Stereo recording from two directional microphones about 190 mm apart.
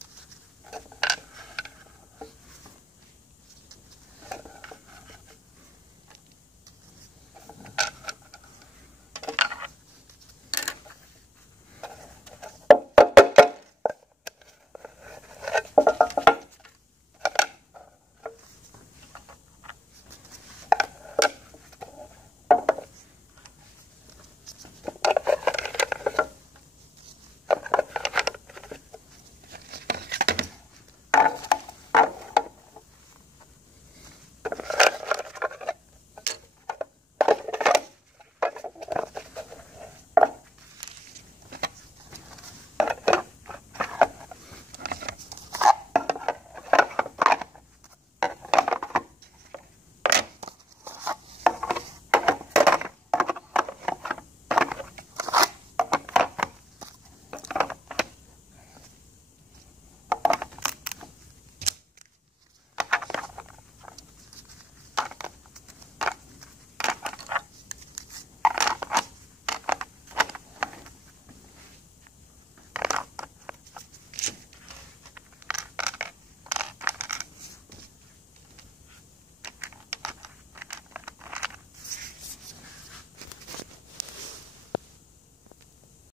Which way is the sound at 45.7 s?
5° right (ahead or behind).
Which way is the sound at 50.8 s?
10° right (ahead or behind).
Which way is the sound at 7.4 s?
Centre (ahead or behind).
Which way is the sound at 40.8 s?
25° right (ahead or behind).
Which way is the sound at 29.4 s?
55° right (ahead or behind).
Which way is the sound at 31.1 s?
15° left (ahead or behind).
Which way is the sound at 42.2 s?
5° right (ahead or behind).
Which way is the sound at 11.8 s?
Centre (ahead or behind).